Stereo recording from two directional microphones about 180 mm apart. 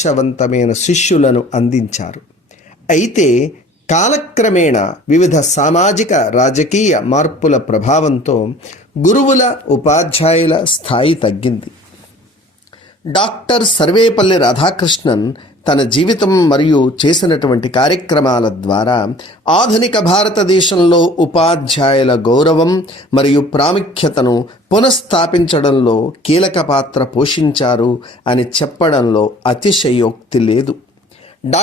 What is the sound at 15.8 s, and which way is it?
Speech, 25° left (ahead or behind).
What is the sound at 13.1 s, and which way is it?
Speech, 25° left (ahead or behind).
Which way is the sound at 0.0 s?
40° left (ahead or behind).